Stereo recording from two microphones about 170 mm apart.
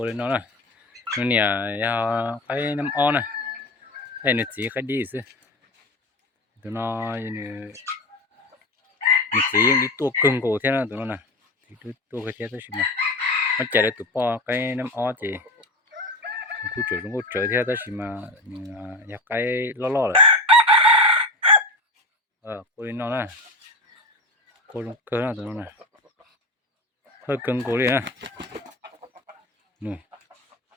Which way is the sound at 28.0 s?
90° right.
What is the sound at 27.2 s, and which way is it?
Speech, 10° right (ahead or behind).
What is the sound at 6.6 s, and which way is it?
Speech, 15° right (ahead or behind).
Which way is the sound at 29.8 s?
5° right (ahead or behind).